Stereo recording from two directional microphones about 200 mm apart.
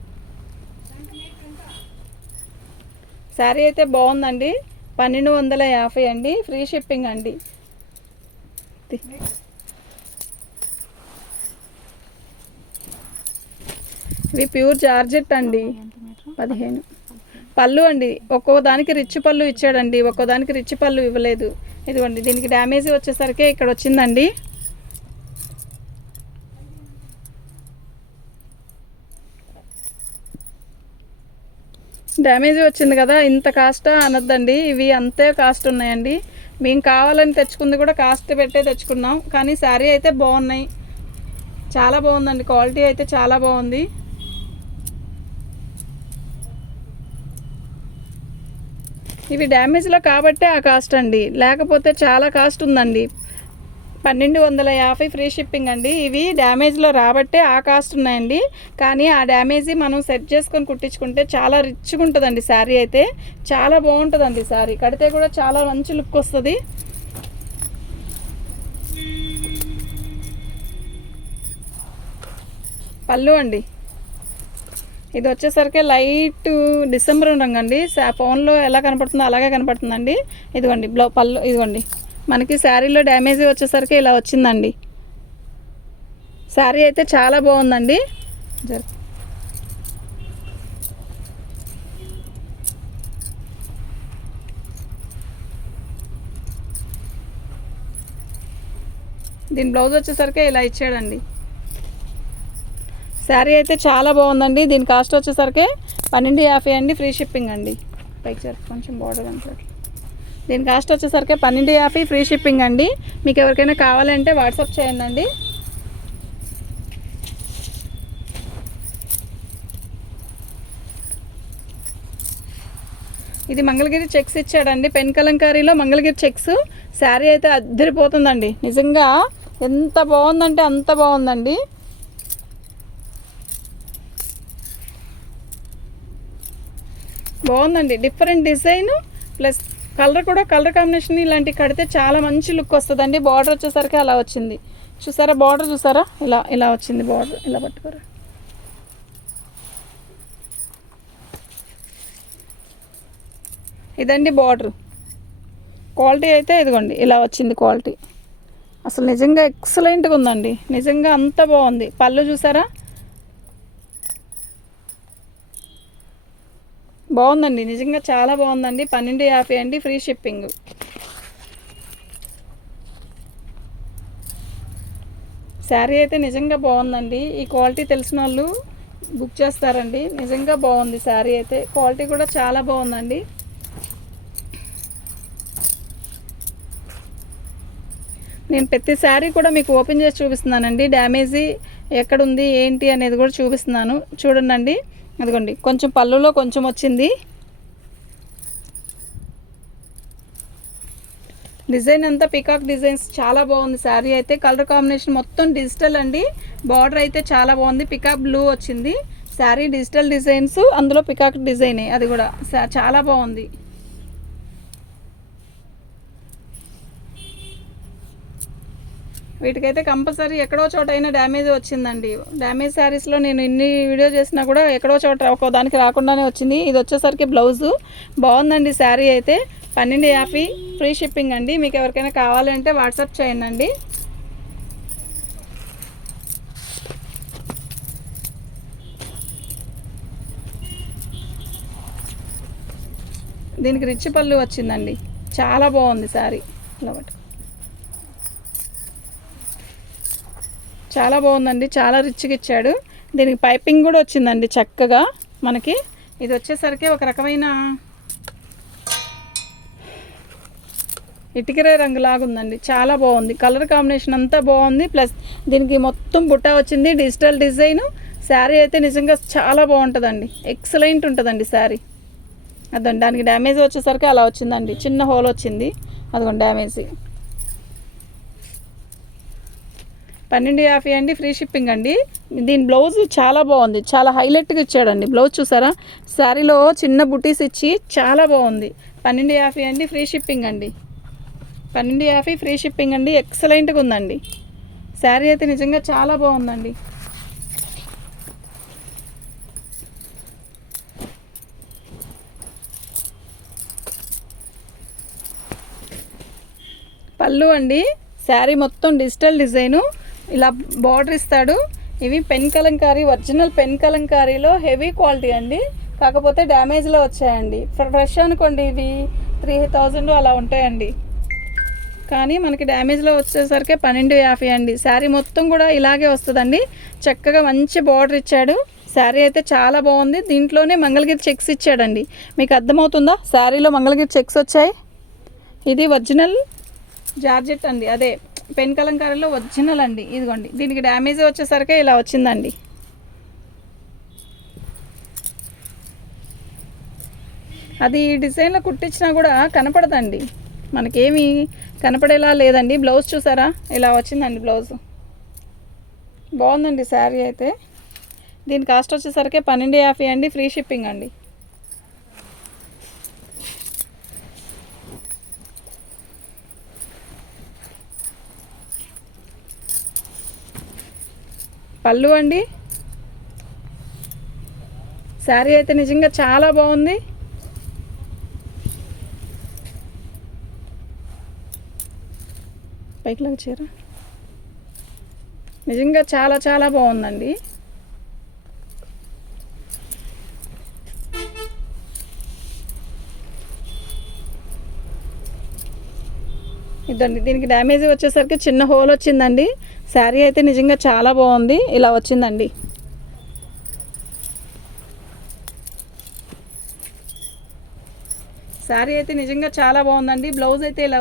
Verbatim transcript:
శారీ అయితే బాగుందండి, పన్నెండు వందల యాభై అండి, ఫ్రీ షిప్పింగ్ అండి. ఇది ప్యూర్ జార్జెట్ అండి, పదిహేను. పళ్ళు అండి, ఒక్కో దానికి రిచ్ పళ్ళు ఇచ్చాడండి, ఒక్కో దానికి రిచ్ పళ్ళు ఇవ్వలేదు. ఇదిగోండి, దీనికి డ్యామేజ్ వచ్చేసరికి ఇక్కడ వచ్చిందండి. డ్యామేజ్ వచ్చింది కదా, ఇంత కాస్ట్ అనొద్దండి, ఇవి అంతే కాస్ట్ ఉన్నాయండి. మేము కావాలని తెచ్చుకుంది కూడా కాస్ట్ పెట్టే తెచ్చుకున్నాం, కానీ శారీ అయితే బాగున్నాయి, చాలా బాగుందండి, క్వాలిటీ అయితే చాలా బాగుంది. ఇవి డ్యామేజ్లో కాబట్టే ఆ కాస్ట్ అండి, లేకపోతే చాలా కాస్ట్ ఉందండి. పన్నెండు వందల యాభై ఫ్రీ షిప్పింగ్ అండి. ఇవి డ్యామేజ్లో రాబట్టే ఆ కాస్ట్ ఉన్నాయండి, కానీ ఆ డ్యామేజీ మనం సెట్ చేసుకొని కుట్టించుకుంటే చాలా రిచ్గా ఉంటుందండి. శారీ అయితే చాలా బాగుంటుందండి, శారీ కడితే కూడా చాలా మంచి లుక్ వస్తుంది. పళ్ళు అండి, ఇది వచ్చేసరికి లైట్ డిసెంబర్ రంగు అండి, ఫోన్లో ఎలా కనపడుతుందో అలాగే కనపడుతుందండి. ఇదిగోండి బ్లౌ పళ్ళు, ఇదిగోండి మనకి శారీలో డ్యామేజ్ వచ్చేసరికి ఇలా వచ్చిందండి. శారీ అయితే చాలా బాగుందండి. జర దీని బ్లౌజ్ వచ్చేసరికి ఇలా ఇచ్చాడండి. శారీ అయితే చాలా బాగుందండి. దీని కాస్ట్ వచ్చేసరికి పన్నెండు యాభై అండి, ఫ్రీ షిప్పింగ్ అండి. పైకి సార్ కొంచెం బార్డర్ కనపడదు. దీని కాస్ట్ వచ్చేసరికి పన్నెండు యాభై ఫ్రీ షిప్పింగ్ అండి. మీకు ఎవరికైనా కావాలంటే వాట్సాప్ చేయండి అండి. ఇది మంగళగిరి చెక్స్ ఇచ్చాడండి, పెన్ కలంకారీలో మంగళగిరి చెక్స్. శారీ అయితే అద్దరిపోతుందండి, నిజంగా ఎంత బాగుందంటే అంత బాగుందండి. బాగుందండి, డిఫరెంట్ డిజైన్ ప్లస్ కలర్ కూడా, కలర్ కాంబినేషన్ ఇలాంటివి కడితే చాలా మంచి లుక్ వస్తుందండి. బార్డర్ వచ్చేసరికి అలా వచ్చింది, చూసారా బార్డర్ చూసారా, ఇలా ఇలా వచ్చింది బార్డర్, ఇలా పట్టుకోరా. ఇదండి బార్డర్, క్వాలిటీ అయితే ఇదిగోండి ఇలా వచ్చింది క్వాలిటీ. అసలు నిజంగా ఎక్సలెంట్గా ఉందండి, నిజంగా అంత బాగుంది. పళ్ళు చూసారా, బాగుందండి, నిజంగా చాలా బాగుందండి. పన్నెండు యాభై అండి, ఫ్రీ షిప్పింగ్. శారీ అయితే నిజంగా బాగుందండి. ఈ క్వాలిటీ తెలిసిన వాళ్ళు బుక్ చేస్తారండి, నిజంగా బాగుంది శారీ అయితే, క్వాలిటీ కూడా చాలా బాగుందండి. నేను ప్రతి శారీ కూడా మీకు ఓపెన్ చేసి చూపిస్తున్నానండి, డ్యామేజీ ఎక్కడుంది ఏంటి అనేది కూడా చూపిస్తున్నాను. చూడండి, అదిగోండి కొంచెం పళ్ళులో కొంచెం వచ్చింది. డిజైన్ అంతా పికాక్ డిజైన్స్, చాలా బాగుంది శారీ అయితే. కలర్ కాంబినేషన్ మొత్తం డిజిటల్ అండి. బార్డర్ అయితే చాలా బాగుంది, పికాక్ బ్లూ వచ్చింది. శారీ డిజిటల్ డిజైన్స్, అందులో పికాక్ డిజైనే, అది కూడా చాలా బాగుంది. వీటికైతే కంపల్సరీ ఎక్కడో చోట అయినా డ్యామేజ్ వచ్చిందండి. డ్యామేజ్ శారీస్లో నేను ఇన్ని వీడియో చేసినా కూడా ఎక్కడో చోట ఒక దానికి రాకుండానే వచ్చింది. ఇది వచ్చేసరికి బ్లౌజు బాగుందండి. శారీ అయితే పన్నెండు యాభై ఫ్రీ షిప్పింగ్ అండి. మీకు ఎవరికైనా కావాలంటే వాట్సాప్ చేయండి. దీనికి రిచ్ పళ్ళు వచ్చిందండి. చాలా బాగుంది శారీ. చాలా బాగుందండి. చాలా రిచ్గా ఇచ్చాడు. దీనికి పైపింగ్ కూడా వచ్చిందండి చక్కగా మనకి. ఇది వచ్చేసరికి ఒక రకమైన ఇటుకరే రంగు లాగుందండి. చాలా బాగుంది. కలర్ కాంబినేషన్ అంతా బాగుంది. ప్లస్ దీనికి మొత్తం బుట్ట వచ్చింది. Digital design. శారీ అయితే నిజంగా చాలా బాగుంటుందండి. ఎక్సలెంట్ ఉంటుందండి శారీ. అదండి దానికి డ్యామేజ్ వచ్చేసరికి అలా వచ్చిందండి. చిన్న హోల్ వచ్చింది. అదిగోండి డ్యామేజ్. పన్నెండు యాభై అండి. ఫ్రీ షిప్పింగ్ అండి. దీని బ్లౌజ్ చాలా బాగుంది. చాలా హైలైట్గా ఇచ్చాడండి బ్లౌజ్. చూసారా శారీలో చిన్న బుటీస్ ఇచ్చి చాలా బాగుంది. పన్నెండు యాభై అండి. ఫ్రీ షిప్పింగ్ అండి. పన్నెండు యాభై ఫ్రీ షిప్పింగ్ అండి. ఎక్సలెంట్గా ఉందండి శారీ అయితే నిజంగా చాలా బాగుందండి. పళ్ళు అండి. శారీ మొత్తం డిజిటల్ డిజైను. ఇలా బార్డర్ ఇస్తాడు. ఇవి pen Kalamkari, original pen కలంకారీలో heavy quality అండి. కాకపోతే డ్యామేజ్లో వచ్చాయండి. ఫ్రెష్ అనుకోండి ఇవి త్రీ థౌజండ్ అలా ఉంటాయండి. కానీ మనకి డ్యామేజ్లో వచ్చేసరికి పన్నెండు యాభై అండి. శారీ మొత్తం కూడా ఇలాగే వస్తుందండి. చక్కగా మంచి బార్డర్ ఇచ్చాడు. శారీ అయితే చాలా బాగుంది. దీంట్లోనే మంగళగిరి చెక్స్ ఇచ్చాడండి. మీకు అర్థమవుతుందా? శారీలో మంగళగిరి చెక్స్ వచ్చాయి. ఇది ఒరిజినల్ జార్జెట్ అండి. అదే పెన్ కలంకారీలో ఒరిజినల్ అండి. ఇదిగోండి దీనికి డ్యామేజ్ వచ్చేసరికి ఇలా వచ్చిందండి. అది ఈ డిజైన్లో కుట్టించినా కూడా కనపడదండి. మనకేమీ కనపడేలా లేదండి. బ్లౌజ్ చూసారా ఇలా వచ్చిందండి. బ్లౌజ్ బాగుందండి శారీ అయితే. దీని కాస్ట్ వచ్చేసరికి పన్నెండు యాభై అండి. ఫ్రీ షిప్పింగ్ అండి. పళ్ళు అండి. శారీ అయితే నిజంగా చాలా బాగుంది. పైకిలాగా చీర నిజంగా చాలా చాలా బాగుందండి. ఇదండి దీనికి డ్యామేజ్ వచ్చేసరికి చిన్న హోల్ వచ్చిందండి. శారీ అయితే నిజంగా చాలా బాగుంది. ఇలా వచ్చిందండి. శారీ అయితే నిజంగా చాలా బాగుందండి. బ్లౌజ్ అయితే ఇలా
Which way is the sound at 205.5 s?
50° left (ahead or behind).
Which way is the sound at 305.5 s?
45° left (ahead or behind).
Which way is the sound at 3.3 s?
45° left (ahead or behind).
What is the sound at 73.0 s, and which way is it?
Speech, 45° left (ahead or behind).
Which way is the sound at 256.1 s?
50° left (ahead or behind).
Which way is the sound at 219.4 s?
55° left (ahead or behind).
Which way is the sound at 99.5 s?
50° left (ahead or behind).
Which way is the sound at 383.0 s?
35° left (ahead or behind).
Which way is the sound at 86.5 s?
35° left (ahead or behind).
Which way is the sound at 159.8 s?
20° left (ahead or behind).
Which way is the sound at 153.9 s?
50° left (ahead or behind).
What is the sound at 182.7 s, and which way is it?
Speech, 45° left (ahead or behind).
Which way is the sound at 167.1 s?
20° left (ahead or behind).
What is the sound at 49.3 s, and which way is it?
A woman's voice, 50° left (ahead or behind).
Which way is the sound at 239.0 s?
30° left (ahead or behind).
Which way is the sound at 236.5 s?
20° left (ahead or behind).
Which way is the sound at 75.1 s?
40° left (ahead or behind).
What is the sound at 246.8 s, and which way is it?
Speech, 35° left (ahead or behind).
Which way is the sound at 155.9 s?
35° left (ahead or behind).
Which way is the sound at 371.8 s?
45° left (ahead or behind).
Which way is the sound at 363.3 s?
40° left (ahead or behind).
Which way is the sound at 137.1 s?
45° left (ahead or behind).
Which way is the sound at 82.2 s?
40° left (ahead or behind).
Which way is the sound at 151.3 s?
55° left (ahead or behind).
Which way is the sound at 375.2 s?
40° left (ahead or behind).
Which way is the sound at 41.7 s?
50° left (ahead or behind).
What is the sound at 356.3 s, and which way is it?
Speech, 45° left (ahead or behind).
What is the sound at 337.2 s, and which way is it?
Speech, 50° left (ahead or behind).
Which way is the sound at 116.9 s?
35° left (ahead or behind).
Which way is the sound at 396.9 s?
45° left (ahead or behind).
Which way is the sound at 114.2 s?
45° left (ahead or behind).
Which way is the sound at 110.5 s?
40° left (ahead or behind).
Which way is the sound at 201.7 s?
50° left (ahead or behind).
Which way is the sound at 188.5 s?
45° left (ahead or behind).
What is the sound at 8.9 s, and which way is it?
Speech, 40° left (ahead or behind).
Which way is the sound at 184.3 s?
40° left (ahead or behind).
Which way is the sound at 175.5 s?
30° left (ahead or behind).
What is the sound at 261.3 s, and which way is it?
Speech, 45° left (ahead or behind).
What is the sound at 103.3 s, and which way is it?
Speech, 40° left (ahead or behind).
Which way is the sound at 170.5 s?
35° left (ahead or behind).